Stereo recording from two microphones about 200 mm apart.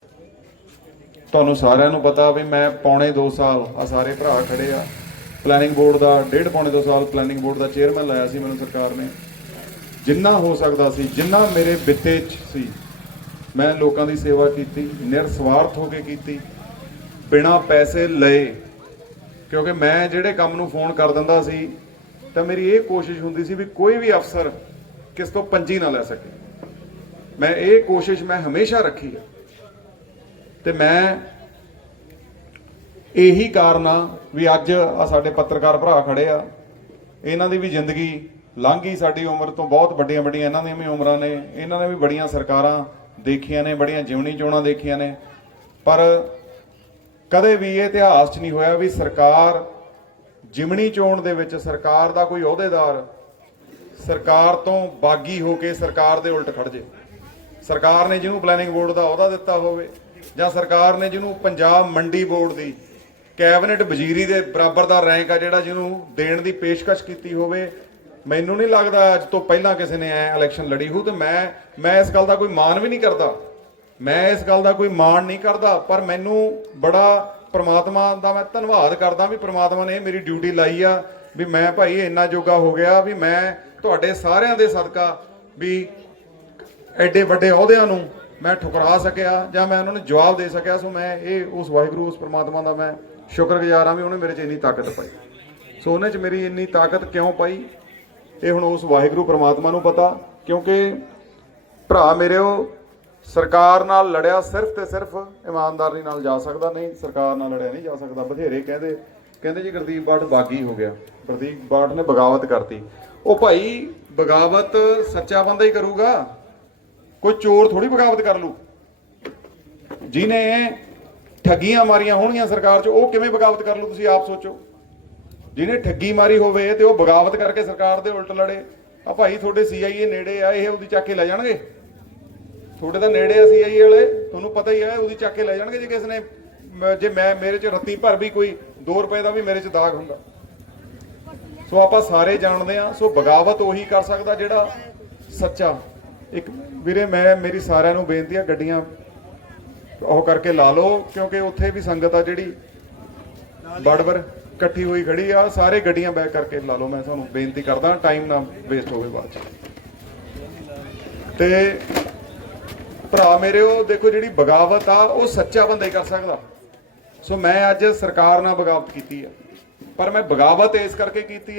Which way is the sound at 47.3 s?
40° left (ahead or behind).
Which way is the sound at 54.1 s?
45° left (ahead or behind).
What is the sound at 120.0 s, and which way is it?
A man's voice, 40° left (ahead or behind).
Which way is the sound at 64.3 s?
45° left (ahead or behind).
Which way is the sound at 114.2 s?
50° left (ahead or behind).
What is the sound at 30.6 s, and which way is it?
A man's voice, 45° left (ahead or behind).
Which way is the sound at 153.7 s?
45° left (ahead or behind).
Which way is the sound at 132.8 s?
45° left (ahead or behind).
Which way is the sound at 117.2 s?
45° left (ahead or behind).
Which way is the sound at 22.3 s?
50° left (ahead or behind).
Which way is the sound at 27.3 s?
50° left (ahead or behind).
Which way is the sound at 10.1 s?
45° left (ahead or behind).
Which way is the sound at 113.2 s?
25° left (ahead or behind).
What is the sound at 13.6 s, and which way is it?
A man's voice, 45° left (ahead or behind).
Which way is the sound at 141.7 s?
45° left (ahead or behind).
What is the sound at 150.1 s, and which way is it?
A man's voice, 45° left (ahead or behind).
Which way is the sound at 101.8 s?
20° left (ahead or behind).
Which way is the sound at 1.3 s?
40° left (ahead or behind).